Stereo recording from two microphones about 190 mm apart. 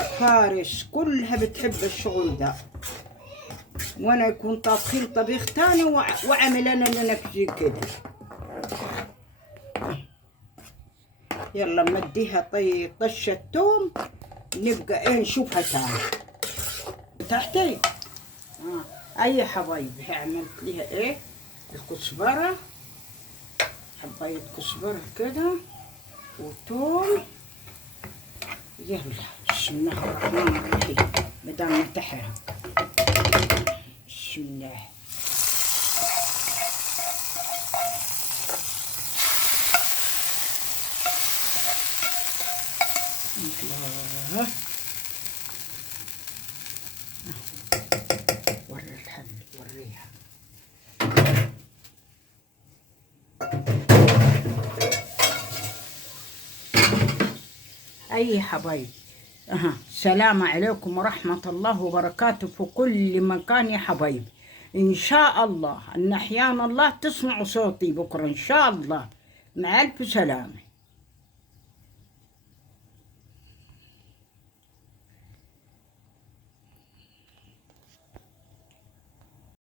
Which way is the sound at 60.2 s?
15° left (ahead or behind).